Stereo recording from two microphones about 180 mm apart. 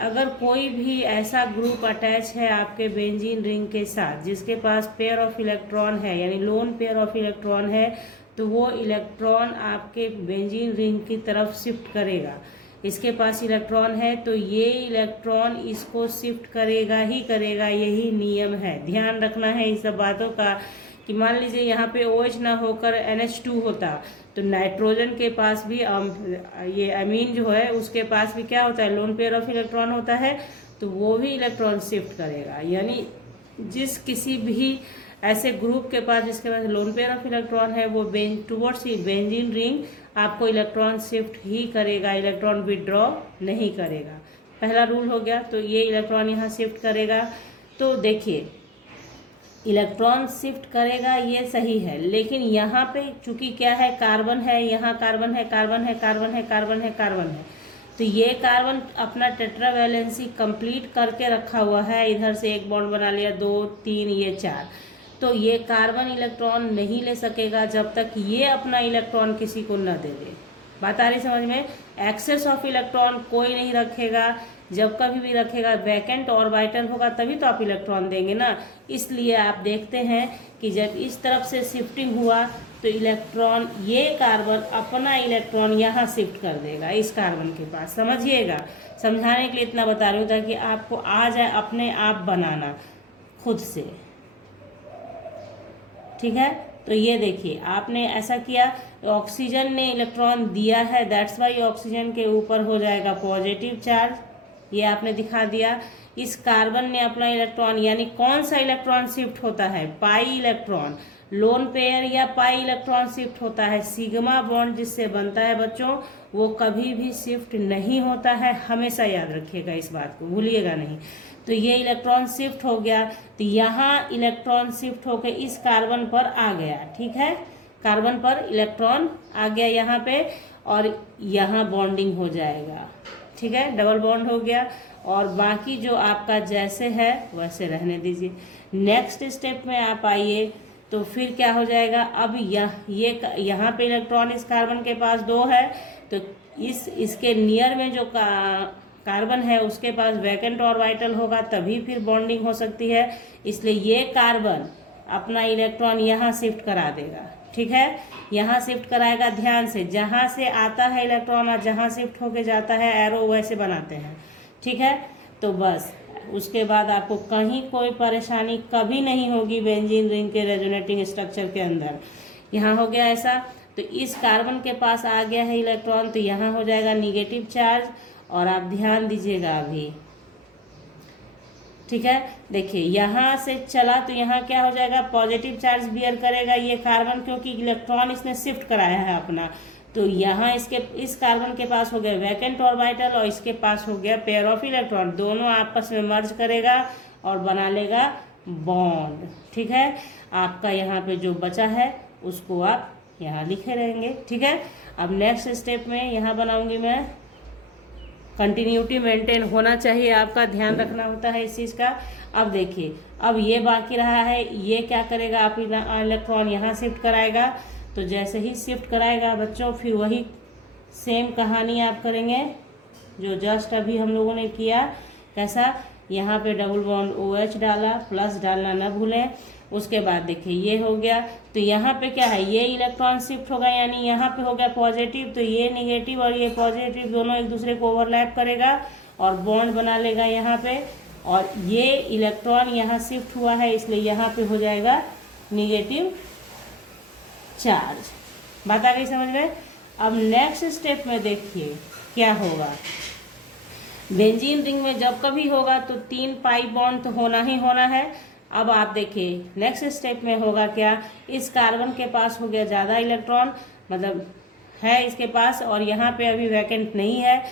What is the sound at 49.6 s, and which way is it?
A woman's voice, 45° left (ahead or behind).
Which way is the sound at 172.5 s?
55° left (ahead or behind).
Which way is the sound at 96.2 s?
40° left (ahead or behind).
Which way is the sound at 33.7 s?
55° left (ahead or behind).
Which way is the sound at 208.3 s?
45° left (ahead or behind).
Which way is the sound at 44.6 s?
55° left (ahead or behind).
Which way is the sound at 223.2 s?
35° left (ahead or behind).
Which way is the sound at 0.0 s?
55° left (ahead or behind).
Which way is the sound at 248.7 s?
45° left (ahead or behind).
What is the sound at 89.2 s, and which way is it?
A woman's voice, 45° left (ahead or behind).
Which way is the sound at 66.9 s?
55° left (ahead or behind).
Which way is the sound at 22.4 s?
55° left (ahead or behind).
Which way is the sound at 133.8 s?
55° left (ahead or behind).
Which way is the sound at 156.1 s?
45° left (ahead or behind).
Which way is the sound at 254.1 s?
45° left (ahead or behind).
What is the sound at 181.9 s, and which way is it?
A woman's voice, 45° left (ahead or behind).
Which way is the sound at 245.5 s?
30° left (ahead or behind).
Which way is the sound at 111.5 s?
50° left (ahead or behind).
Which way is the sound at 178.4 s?
45° left (ahead or behind).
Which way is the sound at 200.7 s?
45° left (ahead or behind).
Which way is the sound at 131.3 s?
45° left (ahead or behind).